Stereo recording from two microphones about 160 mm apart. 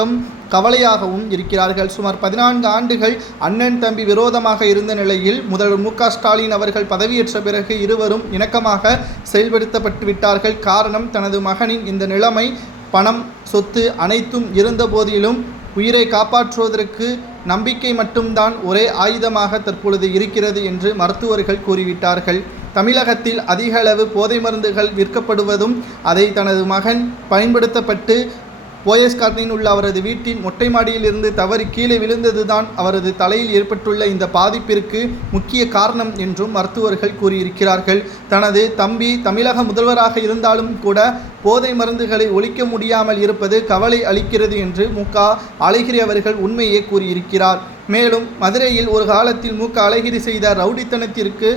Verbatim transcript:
கவலையாகவும் இருக்கிறார்கள். சுமார் பதினான்கு ஆண்டுகள் அண்ணன் தம்பி விரோதமாக இருந்த நிலையில் முதல்வர் மு க ஸ்டாலின் அவர்கள் பதவியேற்ற பிறகு இருவரும் இணக்கமாக செயல்படுத்தப்பட்டு விட்டார்கள். காரணம், தனது மகனின் இந்த நிலைமை, பணம் சொத்து அனைத்தும் இருந்த போதிலும் உயிரை காப்பாற்றுவதற்கு நம்பிக்கை மட்டும்தான் ஒரே ஆயுதமாக தற்பொழுது இருக்கிறது என்று மருத்துவர்கள் கூறிவிட்டார்கள். தமிழகத்தில் அதிக அளவு போதை மருந்துகள் விற்கப்படுவதும் அதை தனது மகன் பயன்படுத்தப்பட்டு போயஸ் கார்டனில் உள்ள அவரது வீட்டின் மொட்டை மாடியில் இருந்து தவறி கீழே விழுந்ததுதான் அவரது தலையில் ஏற்பட்டுள்ள இந்த பாதிப்பிற்கு முக்கிய காரணம் என்றும் மருத்துவர்கள் கூறியிருக்கிறார்கள். தனது தம்பி தமிழக முதல்வராக இருந்தாலும் கூட போதை மருந்துகளை ஒழிக்க முடியாமல் இருப்பது கவலை அளிக்கிறது என்று மு க அழகிரி அவர்கள் உண்மையே கூறியிருக்கிறார். மேலும் மதுரையில் ஒரு காலத்தில் மு க அழகிரி செய்த ரவுடித்தனத்திற்கு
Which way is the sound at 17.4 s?
25° right (ahead or behind).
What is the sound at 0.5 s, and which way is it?
A man's voice, 25° right (ahead or behind).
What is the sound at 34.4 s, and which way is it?
A man's voice, 25° right (ahead or behind).